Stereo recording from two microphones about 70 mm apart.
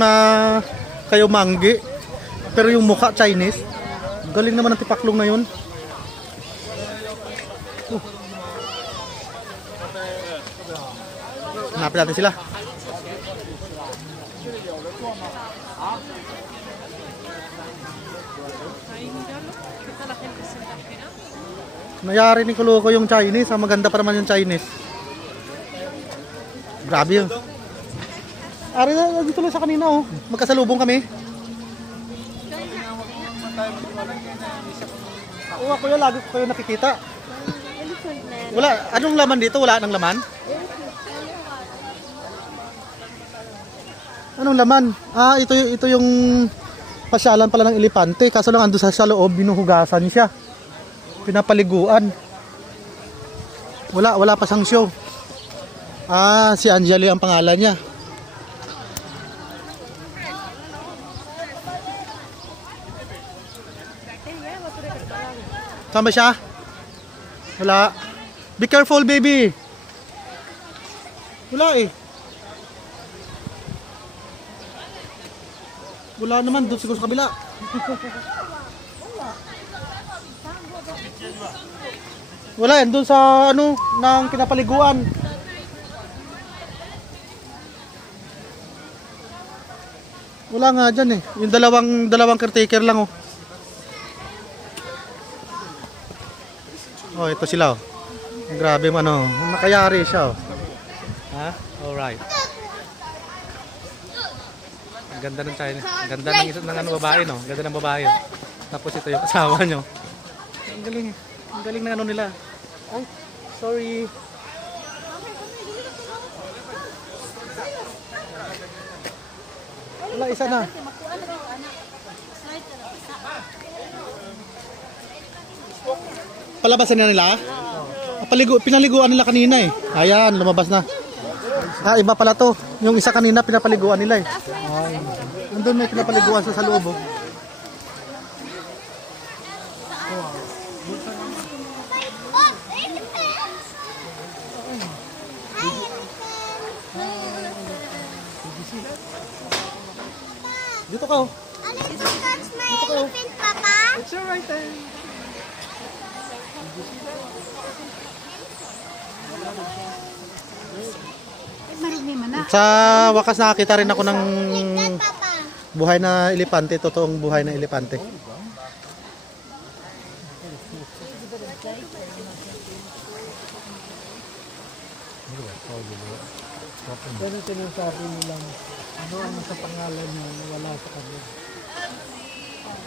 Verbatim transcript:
Uh, kayo manggi. Pero yung mukha Chinese. Galing naman ang tipaklong na yun. Uh. Hanapin natin sila. Nayari ni Kuloko yung Chinese. Ah, maganda pa naman yung Chinese. Grabe yun. Ari na, dito lang sa kanina oh. Magkasalubong kami. Oo, ako yun, lagi ko kayo nakikita. Wala, anong laman dito? Wala nang laman? Anong laman? Ah, ito, ito yung pasyalan pala ng elepante. Kaso lang ando sa, sa loob, binuhugasan siya. Pinapaliguan. Wala, wala pa sang show. Ah, si Anjali ang pangalan niya. Tama siya? Wala. Be careful, baby. Wala eh. Wala naman, doon siguro sa kabila. Wala yan, doon sa ano, ng pinapaliguan. Wala nga dyan eh. Yung dalawang, dalawang caretaker lang oh. Oh, ito sila oh. Grabe man oh. Nakayari siya oh. Ha? Alright. Ang ganda ng China. Ang ganda ng isang ng ano babae no. Ang ganda ng babae. Tapos ito yung asawa nyo. Ang galing. Ang galing na ano nila. Ay, sorry. Wala, isa na. Palabasan na nila? Oh. Paligo, pinaliguan nila kanina eh. Ayan, lumabas na. Ah, iba pala to. Yung isa kanina pinapaliguan nila eh. Oh. Andun may pinapaliguan sa loob. Dito ka oh. Dito ka oh. It's alright then. Sa wakas nakakita rin ako ng buhay na elepante, totoong buhay na elepante. Pero sinasabi nilang ano ang sa pangalan niya wala sa kanila.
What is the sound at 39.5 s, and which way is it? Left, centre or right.
Speech, centre.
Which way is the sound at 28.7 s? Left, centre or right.
Centre.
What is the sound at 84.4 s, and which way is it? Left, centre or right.
Speech, right.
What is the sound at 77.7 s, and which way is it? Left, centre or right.
Speech, centre.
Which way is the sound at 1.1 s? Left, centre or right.
Right.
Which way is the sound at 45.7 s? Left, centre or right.
Right.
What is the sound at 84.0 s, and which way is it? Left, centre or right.
Speech, centre.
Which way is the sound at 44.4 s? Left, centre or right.
Right.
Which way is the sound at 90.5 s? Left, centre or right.
Right.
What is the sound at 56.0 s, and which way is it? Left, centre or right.
Speech, right.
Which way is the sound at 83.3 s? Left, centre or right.
Centre.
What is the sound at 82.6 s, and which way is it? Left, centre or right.
Speech, centre.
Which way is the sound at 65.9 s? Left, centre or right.
Centre.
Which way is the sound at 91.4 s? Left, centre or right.
Centre.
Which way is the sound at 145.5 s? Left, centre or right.
Left.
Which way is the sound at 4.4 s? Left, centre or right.
Right.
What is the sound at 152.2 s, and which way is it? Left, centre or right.
Children playing, left.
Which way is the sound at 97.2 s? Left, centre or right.
Centre.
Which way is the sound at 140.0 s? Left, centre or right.
Left.